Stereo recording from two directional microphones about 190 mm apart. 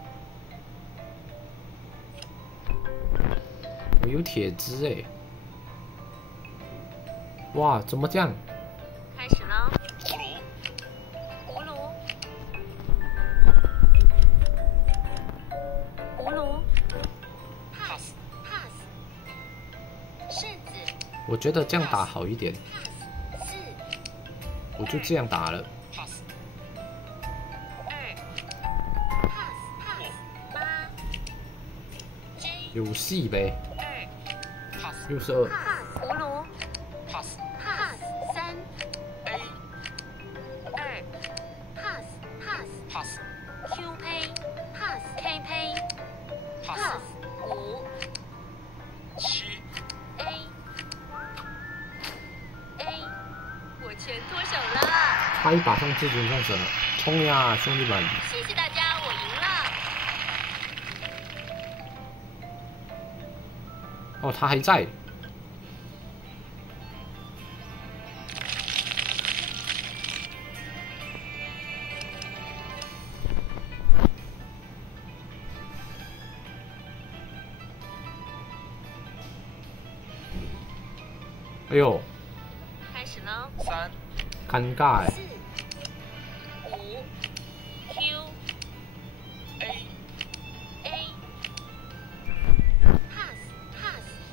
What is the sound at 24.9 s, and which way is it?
Speech, centre (ahead or behind).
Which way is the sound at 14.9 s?
10° right (ahead or behind).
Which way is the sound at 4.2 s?
Centre (ahead or behind).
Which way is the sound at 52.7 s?
5° right (ahead or behind).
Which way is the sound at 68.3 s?
50° right (ahead or behind).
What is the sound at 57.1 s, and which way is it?
Speech, 50° right (ahead or behind).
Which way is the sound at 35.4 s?
5° right (ahead or behind).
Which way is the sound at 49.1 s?
5° right (ahead or behind).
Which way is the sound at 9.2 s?
10° right (ahead or behind).